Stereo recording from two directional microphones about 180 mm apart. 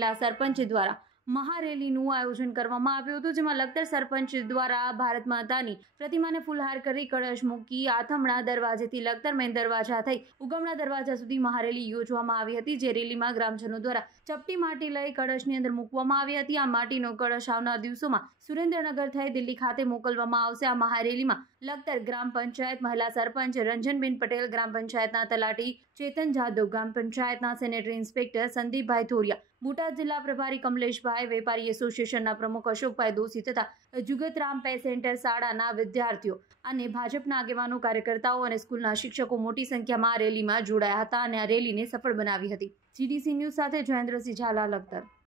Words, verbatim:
સરપંચ દ્વારા મહારેલીનું આયોજન કરવામાં આવ્યું હતું, જેમાં લખતર સરપંચ દ્વારા ભારત માતાની પ્રતિમાને ફૂલહાર કરી કળશ મૂકી આથમણા દરવાજેથી લખતર મેન દરવાજા થઈ ઉગમણા દરવાજા સુધી મહારેલી યોજવામાં આવી હતી, જે રેલીમાં ગ્રામજનો દ્વારા ચપટી માટી લઈ કળશની અંદર મૂકવામાં આવી હતી। આ માટીનો કળશ આવનાર દિવસોમાં સુરેન્દ્રનગર થઈ દિલ્હી ખાતે મોકલવામાં આવશે। આ મહારેલીમાં લખતર ગ્રામ પંચાયત મહિલા સરપંચ રંજનબેન પટેલ, ગ્રામ પંચાયતના તલાટી ચેતન જાદવ, ગ્રામ પંચાયતના સેનેટરી ઇન્સ્પેક્ટર સંદીપભાઈ થોરિયા, બોટાદ જિલ્લા પ્રભારી કમલેશભાઈ, વેપારી એસોસિએશનના પ્રમુખ અશોકભાઈ દોશી તથા જુગતરામ પે સેન્ટર શાળાના વિદ્યાર્થીઓ અને ભાજપના આગેવાનો, કાર્યકર્તાઓ અને સ્કૂલના શિક્ષકો મોટી સંખ્યામાં આ રેલીમાં જોડાયા હતા અને આ રેલીને સફળ બનાવી હતી। જીડીસી ન્યૂઝ સાથે જયેન્દ્રસિંહ ઝાલા, લખતર।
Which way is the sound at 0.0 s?
25° right (ahead or behind).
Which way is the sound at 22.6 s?
25° right (ahead or behind).